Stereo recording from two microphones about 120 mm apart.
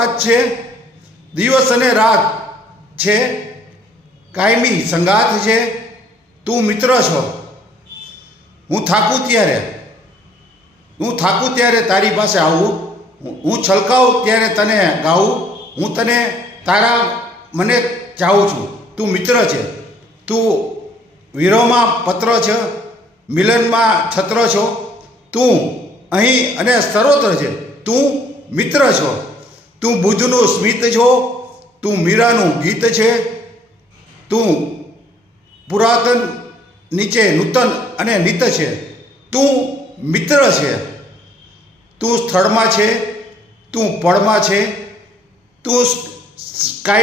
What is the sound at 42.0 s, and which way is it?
A man's voice, 15° right (ahead or behind).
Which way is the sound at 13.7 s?
10° right (ahead or behind).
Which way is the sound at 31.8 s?
15° right (ahead or behind).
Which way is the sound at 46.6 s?
10° right (ahead or behind).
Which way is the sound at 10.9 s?
15° right (ahead or behind).